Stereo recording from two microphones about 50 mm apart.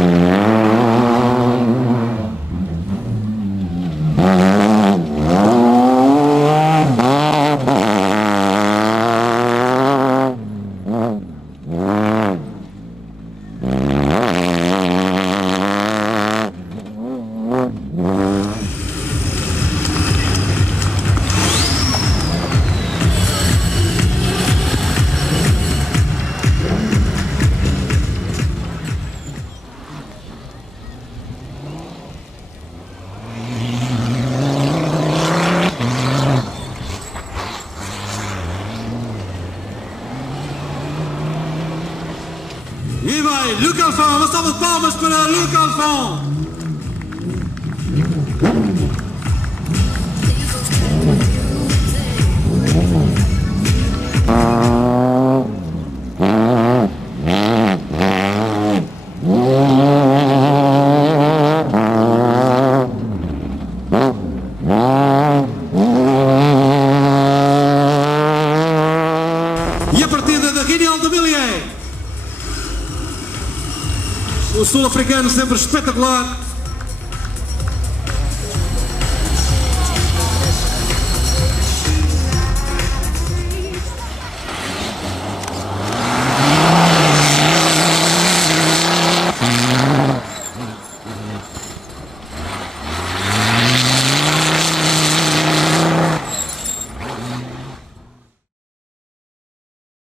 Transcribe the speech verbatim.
Luc Alphand, wat staan de palmas para Luc Alphand? E a partida da Guiné de Villiers. O sul-africano sempre espetacular.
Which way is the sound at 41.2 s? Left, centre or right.
Centre.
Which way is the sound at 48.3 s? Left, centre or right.
Centre.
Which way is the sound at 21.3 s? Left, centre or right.
Centre.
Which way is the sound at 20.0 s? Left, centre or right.
Left.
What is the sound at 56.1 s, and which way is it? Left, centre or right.
Vehicle, centre.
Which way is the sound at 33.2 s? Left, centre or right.
Centre.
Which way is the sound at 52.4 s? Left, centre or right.
Centre.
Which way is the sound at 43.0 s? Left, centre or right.
Left.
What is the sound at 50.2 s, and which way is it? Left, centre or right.
Music, left.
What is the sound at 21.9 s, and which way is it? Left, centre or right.
Vehicle, centre.